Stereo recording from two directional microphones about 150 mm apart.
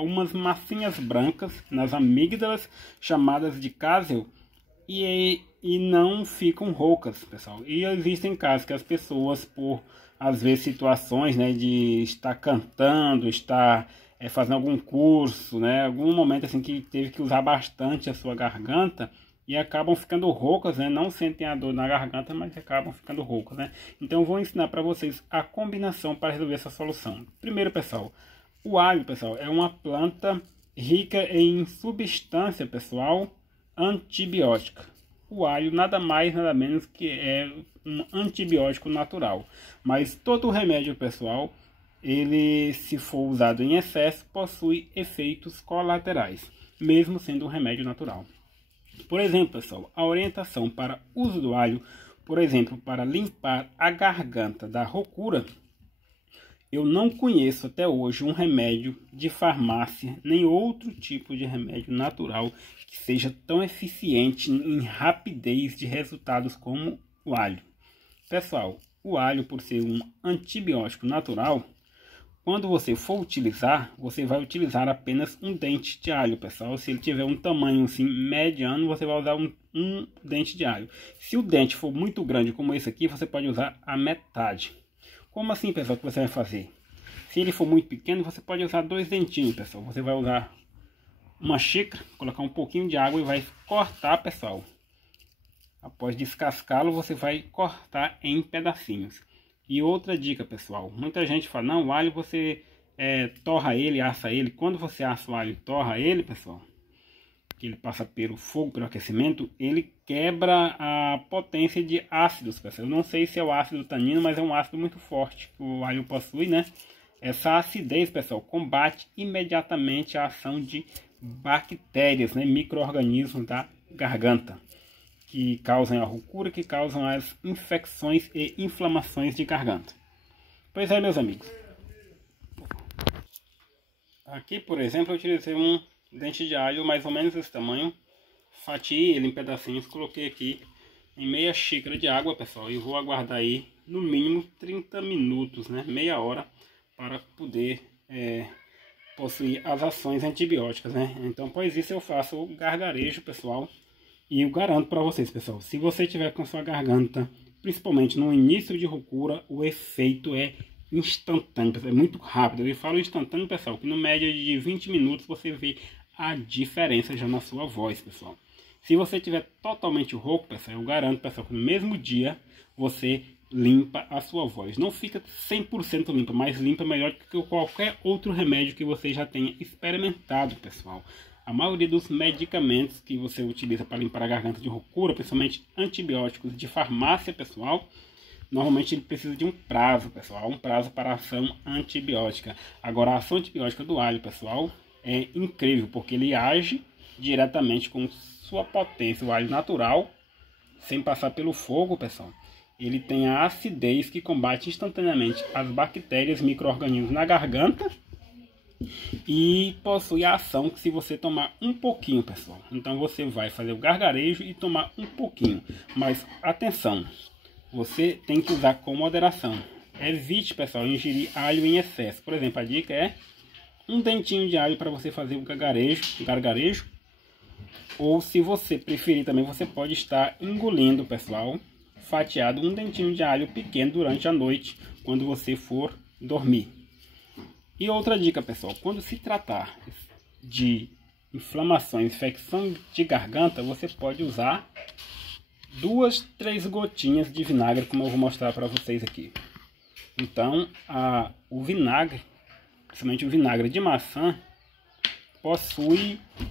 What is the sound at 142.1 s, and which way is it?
Speech, 10° right (ahead or behind).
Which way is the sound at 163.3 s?
10° right (ahead or behind).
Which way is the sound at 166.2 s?
5° right (ahead or behind).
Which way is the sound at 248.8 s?
15° right (ahead or behind).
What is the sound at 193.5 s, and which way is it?
Speech, 35° right (ahead or behind).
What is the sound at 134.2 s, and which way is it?
Speech, 15° right (ahead or behind).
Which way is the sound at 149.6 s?
20° right (ahead or behind).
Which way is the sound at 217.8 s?
10° right (ahead or behind).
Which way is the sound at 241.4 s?
10° right (ahead or behind).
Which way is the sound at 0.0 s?
10° right (ahead or behind).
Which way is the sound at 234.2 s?
10° right (ahead or behind).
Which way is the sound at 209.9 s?
15° right (ahead or behind).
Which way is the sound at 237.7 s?
10° right (ahead or behind).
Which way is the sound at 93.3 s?
10° right (ahead or behind).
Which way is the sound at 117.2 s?
10° right (ahead or behind).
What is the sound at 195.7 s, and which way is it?
Speech, 5° right (ahead or behind).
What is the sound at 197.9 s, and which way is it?
Speech, 10° right (ahead or behind).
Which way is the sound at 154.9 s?
15° right (ahead or behind).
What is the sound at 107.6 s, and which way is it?
Speech, 10° right (ahead or behind).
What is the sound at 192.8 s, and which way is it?
Speech, 20° right (ahead or behind).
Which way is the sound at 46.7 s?
15° right (ahead or behind).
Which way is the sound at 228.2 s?
10° right (ahead or behind).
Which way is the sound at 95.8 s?
10° right (ahead or behind).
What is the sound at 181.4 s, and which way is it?
Speech, 5° right (ahead or behind).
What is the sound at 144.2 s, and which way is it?
Speech, 10° right (ahead or behind).